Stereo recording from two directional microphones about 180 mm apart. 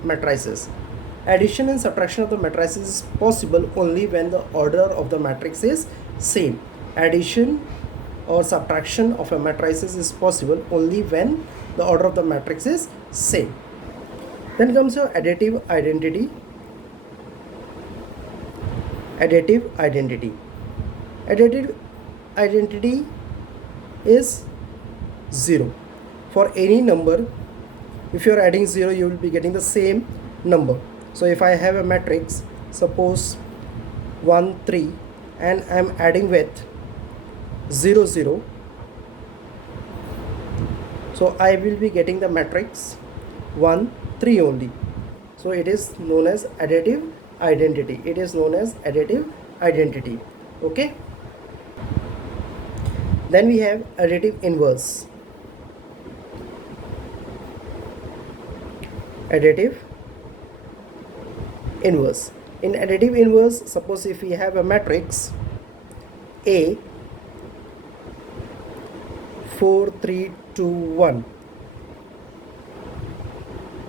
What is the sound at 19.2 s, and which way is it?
Speech, 50° right (ahead or behind).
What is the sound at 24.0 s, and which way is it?
Speech, 50° right (ahead or behind).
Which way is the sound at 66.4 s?
45° right (ahead or behind).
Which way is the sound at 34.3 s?
50° right (ahead or behind).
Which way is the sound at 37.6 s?
50° right (ahead or behind).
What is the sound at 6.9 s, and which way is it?
Speech, 50° right (ahead or behind).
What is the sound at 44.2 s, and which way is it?
Speech, 50° right (ahead or behind).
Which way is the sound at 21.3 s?
50° right (ahead or behind).